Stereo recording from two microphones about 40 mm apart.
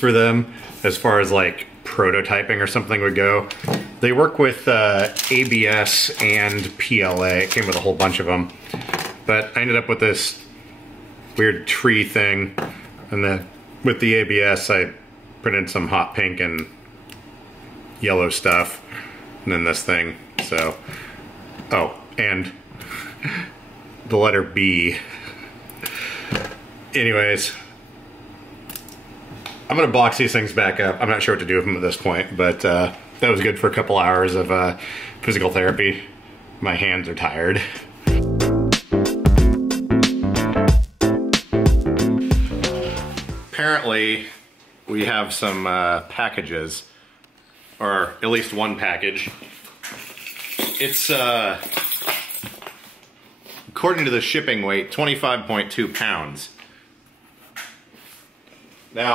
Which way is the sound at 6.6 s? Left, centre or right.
Centre.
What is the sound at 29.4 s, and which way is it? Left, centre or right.
Speech, centre.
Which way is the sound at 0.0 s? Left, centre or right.
Centre.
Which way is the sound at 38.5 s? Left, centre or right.
Centre.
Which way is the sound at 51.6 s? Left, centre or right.
Left.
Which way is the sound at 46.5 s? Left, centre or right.
Left.